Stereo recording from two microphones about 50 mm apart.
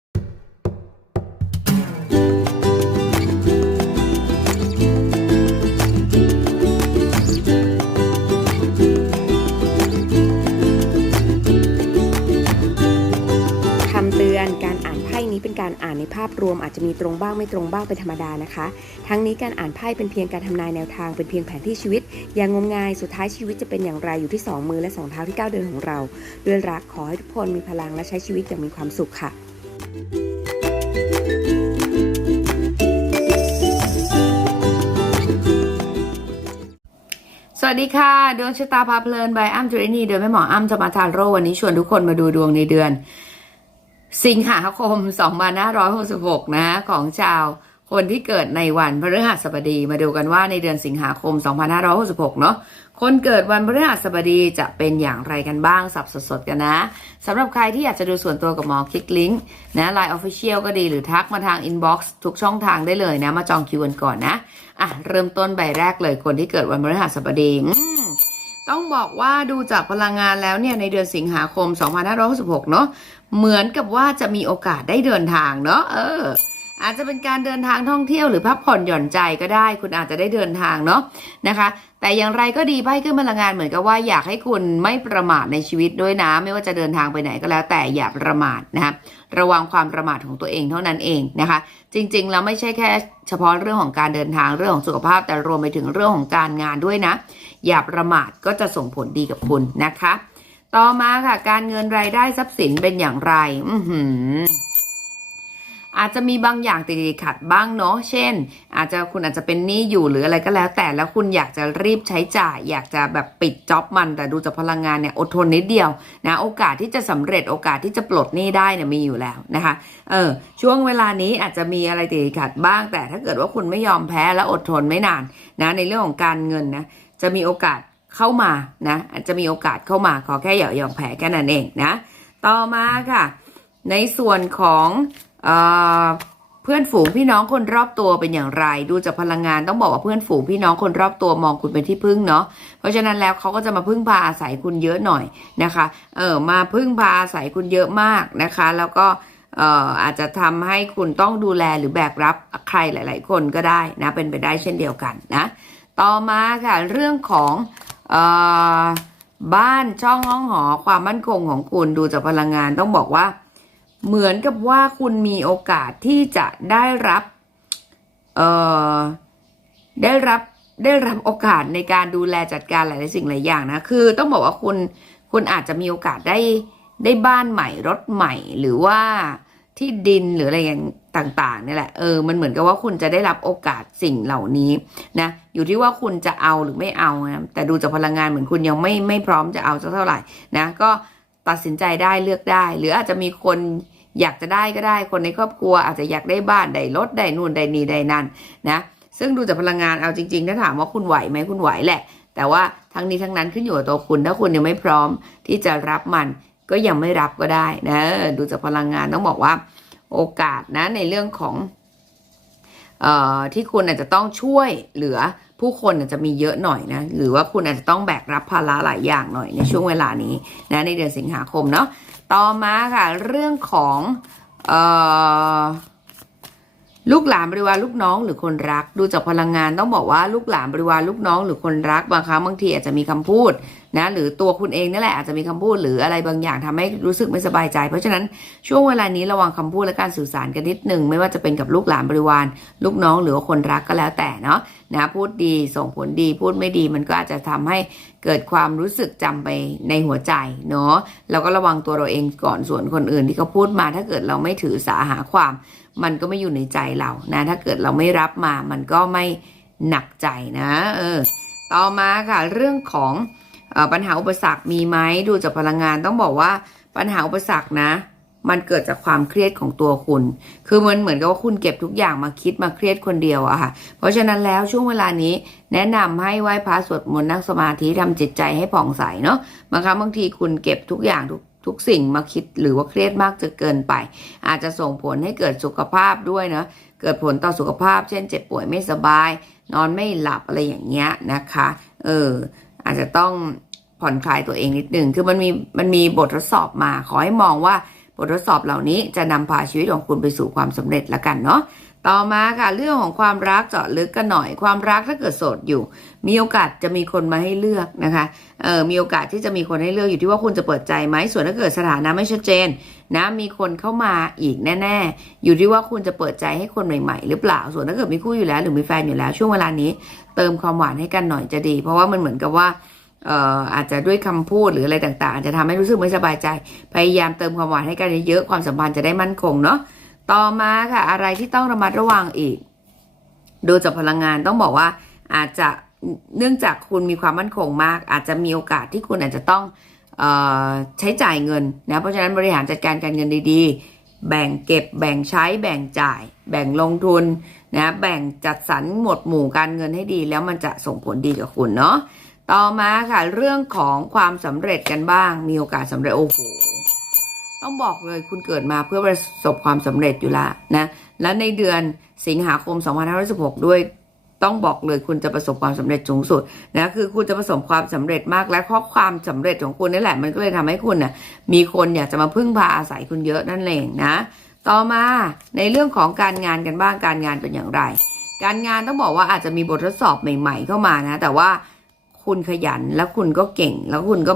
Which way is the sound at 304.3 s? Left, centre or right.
Centre.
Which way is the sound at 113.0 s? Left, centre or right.
Right.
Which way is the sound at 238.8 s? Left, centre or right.
Centre.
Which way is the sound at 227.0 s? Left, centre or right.
Centre.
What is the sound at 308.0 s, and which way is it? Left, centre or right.
Speech, centre.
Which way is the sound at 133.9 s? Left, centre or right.
Right.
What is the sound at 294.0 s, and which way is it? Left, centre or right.
Speech, right.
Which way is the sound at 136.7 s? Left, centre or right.
Right.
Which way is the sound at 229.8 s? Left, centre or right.
Right.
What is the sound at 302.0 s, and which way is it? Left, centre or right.
A woman's voice, centre.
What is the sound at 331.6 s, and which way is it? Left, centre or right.
Speech, right.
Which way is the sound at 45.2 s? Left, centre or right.
Right.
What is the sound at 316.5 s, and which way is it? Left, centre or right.
Speech, right.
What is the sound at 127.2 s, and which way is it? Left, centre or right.
A woman's voice, right.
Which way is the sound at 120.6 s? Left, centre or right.
Right.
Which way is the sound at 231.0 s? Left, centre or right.
Right.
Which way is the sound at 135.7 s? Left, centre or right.
Right.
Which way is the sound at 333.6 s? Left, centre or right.
Right.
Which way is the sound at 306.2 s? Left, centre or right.
Right.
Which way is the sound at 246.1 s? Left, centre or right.
Centre.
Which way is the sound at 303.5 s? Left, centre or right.
Right.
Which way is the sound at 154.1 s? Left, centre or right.
Right.